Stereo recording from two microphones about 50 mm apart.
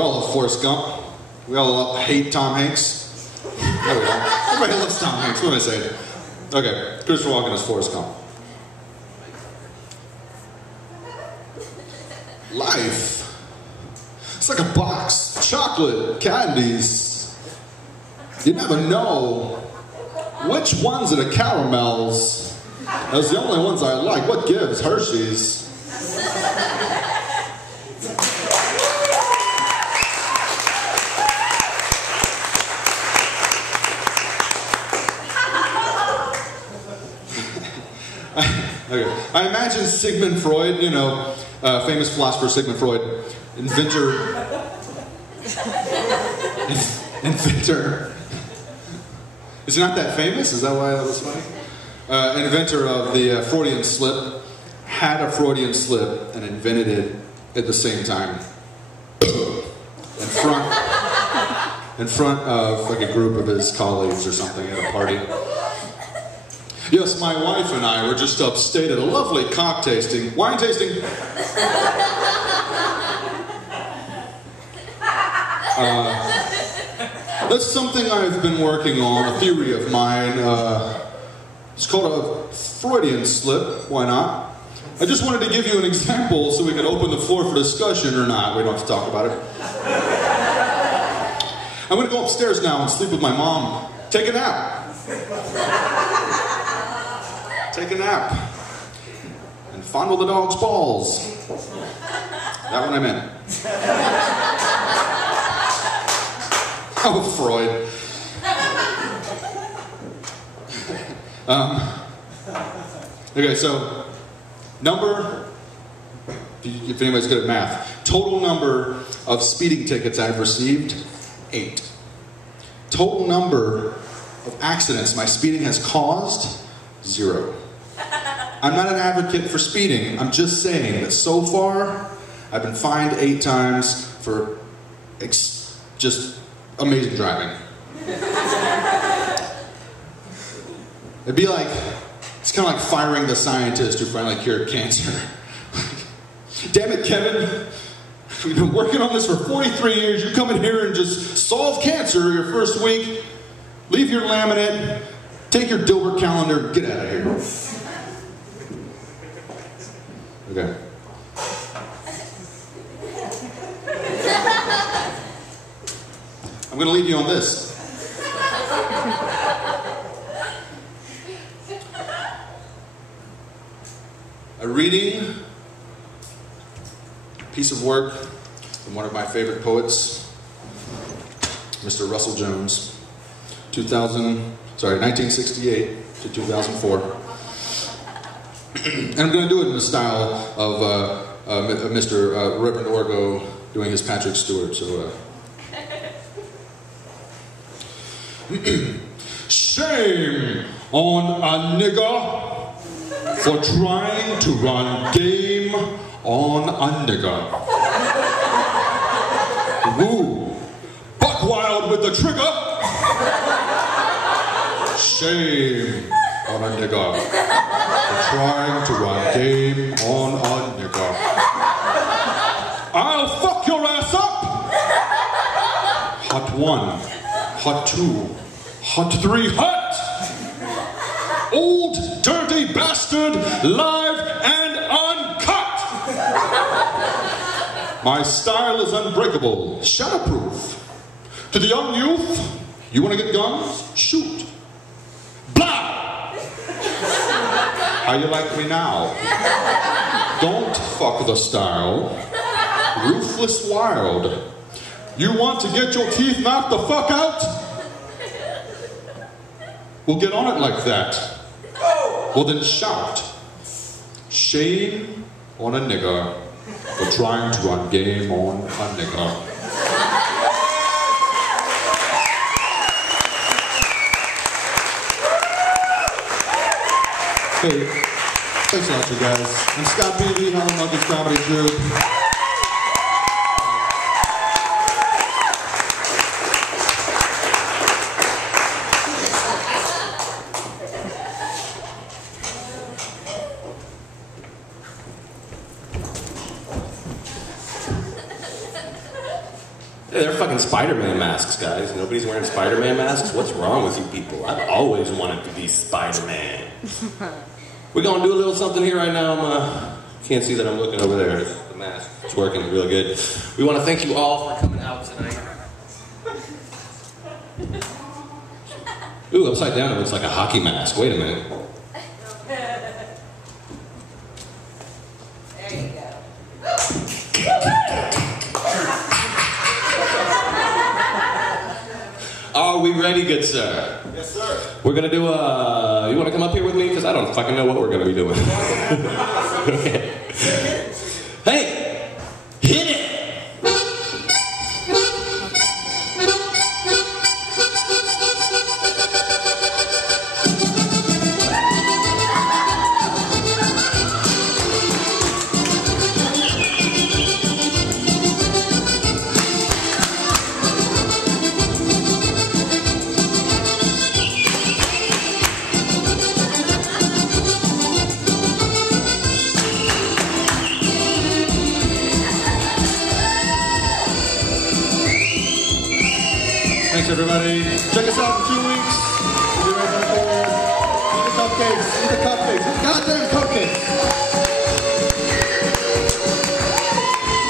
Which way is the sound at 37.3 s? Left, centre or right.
Left.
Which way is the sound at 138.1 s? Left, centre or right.
Centre.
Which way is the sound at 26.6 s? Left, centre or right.
Centre.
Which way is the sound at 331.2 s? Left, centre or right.
Centre.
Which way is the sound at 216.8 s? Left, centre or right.
Left.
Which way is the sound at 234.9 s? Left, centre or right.
Left.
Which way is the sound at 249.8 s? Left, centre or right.
Centre.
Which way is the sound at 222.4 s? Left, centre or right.
Left.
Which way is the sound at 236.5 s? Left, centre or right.
Left.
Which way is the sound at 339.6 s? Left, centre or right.
Left.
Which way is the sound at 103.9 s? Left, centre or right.
Centre.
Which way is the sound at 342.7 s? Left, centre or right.
Left.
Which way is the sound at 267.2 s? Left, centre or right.
Centre.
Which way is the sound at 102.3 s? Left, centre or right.
Left.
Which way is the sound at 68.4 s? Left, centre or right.
Left.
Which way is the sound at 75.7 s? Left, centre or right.
Left.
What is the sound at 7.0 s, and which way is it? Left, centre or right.
A man's voice, left.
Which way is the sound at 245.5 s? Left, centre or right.
Left.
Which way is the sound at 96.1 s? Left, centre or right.
Centre.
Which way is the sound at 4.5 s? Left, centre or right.
Left.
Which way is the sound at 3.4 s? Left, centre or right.
Right.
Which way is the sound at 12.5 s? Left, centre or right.
Left.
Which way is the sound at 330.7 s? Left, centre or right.
Left.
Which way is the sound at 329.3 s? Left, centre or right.
Left.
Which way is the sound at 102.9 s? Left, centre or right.
Left.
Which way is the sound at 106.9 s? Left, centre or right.
Left.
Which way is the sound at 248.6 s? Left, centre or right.
Left.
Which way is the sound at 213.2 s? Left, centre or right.
Centre.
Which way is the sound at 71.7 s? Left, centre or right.
Left.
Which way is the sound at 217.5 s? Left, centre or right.
Left.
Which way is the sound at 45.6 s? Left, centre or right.
Centre.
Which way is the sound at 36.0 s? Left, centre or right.
Centre.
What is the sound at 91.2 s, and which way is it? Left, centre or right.
A man's voice, left.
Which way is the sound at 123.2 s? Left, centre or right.
Left.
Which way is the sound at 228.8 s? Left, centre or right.
Left.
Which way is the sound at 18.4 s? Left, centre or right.
Left.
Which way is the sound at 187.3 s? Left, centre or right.
Left.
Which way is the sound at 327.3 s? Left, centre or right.
Left.